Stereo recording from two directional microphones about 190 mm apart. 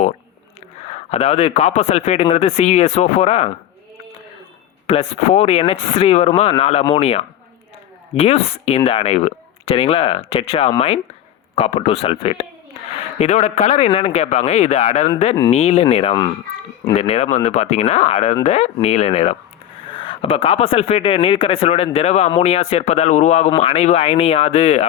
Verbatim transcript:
Four. அதாவது copper சல்ஃபேட்டுங்கிறது C you S O ஃபோரா plus four N H three வருமா, நாலு ammonia gives இந்த அணைவு. சரிங்களா, tetra amine copper two sulphate. இதோட கலர் என்னன்னு கேட்பாங்க. இது அடர்ந்த நீல நிறம். இந்த நிறம் வந்து பார்த்தீங்கன்னா அடர்ந்த நீல நிறம். அப்போ காப்பர் சல்ஃபேட் நீர்க்கரைசலுடன் திரவ அமோனியா சேர்ப்பதால் உருவாகும் அணைவு அயனி யாது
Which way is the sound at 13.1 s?
35° left (ahead or behind).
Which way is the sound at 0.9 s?
30° left (ahead or behind).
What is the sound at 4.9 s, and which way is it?
Speech, 35° left (ahead or behind).